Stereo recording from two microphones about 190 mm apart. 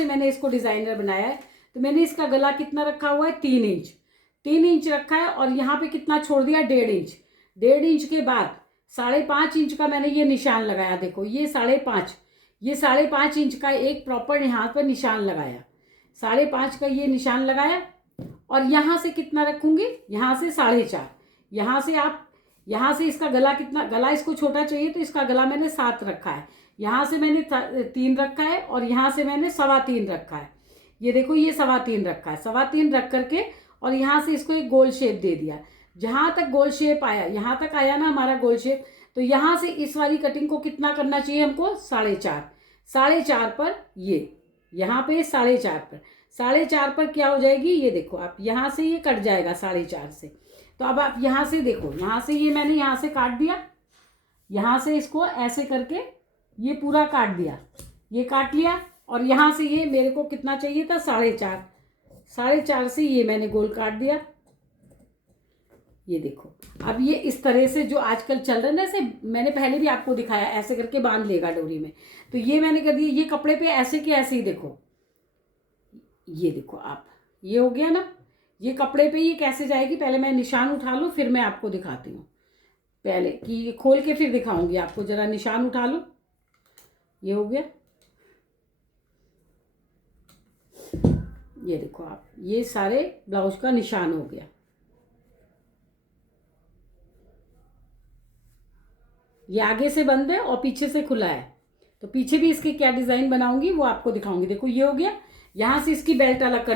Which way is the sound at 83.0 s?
25° right (ahead or behind).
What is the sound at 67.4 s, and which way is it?
A woman's voice, 20° left (ahead or behind).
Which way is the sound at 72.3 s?
15° left (ahead or behind).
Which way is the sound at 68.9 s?
30° right (ahead or behind).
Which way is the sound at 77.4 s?
25° right (ahead or behind).